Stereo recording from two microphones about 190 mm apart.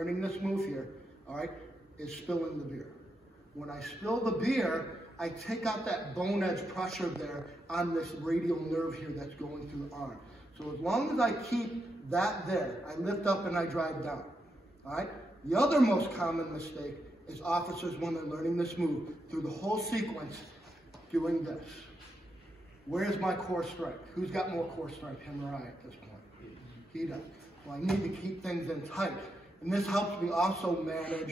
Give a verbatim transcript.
Turning this move here, all right, is spilling the beer. When I spill the beer, I take out that bone edge pressure there on this radial nerve here that's going through the arm. So as long as I keep that there, I lift up and I drive down, all right? The other most common mistake is officers, when they're learning this move, through the whole sequence, doing this. Where's my core strength? Who's got more core strength, him or I at this point? He does. Well, I need to keep things in tight. And this helps me also manage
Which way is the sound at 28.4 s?
Centre (ahead or behind).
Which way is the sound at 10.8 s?
Centre (ahead or behind).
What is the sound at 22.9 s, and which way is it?
A man's voice, centre (ahead or behind).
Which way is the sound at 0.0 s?
Centre (ahead or behind).